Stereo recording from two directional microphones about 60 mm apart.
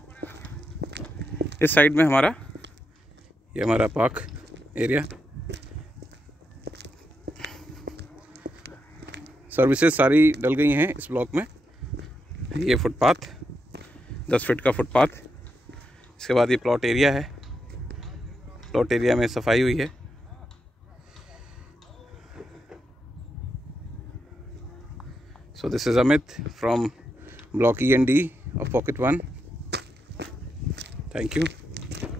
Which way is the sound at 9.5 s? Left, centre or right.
Right.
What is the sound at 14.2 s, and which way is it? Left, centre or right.
Speech, left.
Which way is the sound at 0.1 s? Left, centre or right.
Left.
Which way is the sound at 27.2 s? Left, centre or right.
Right.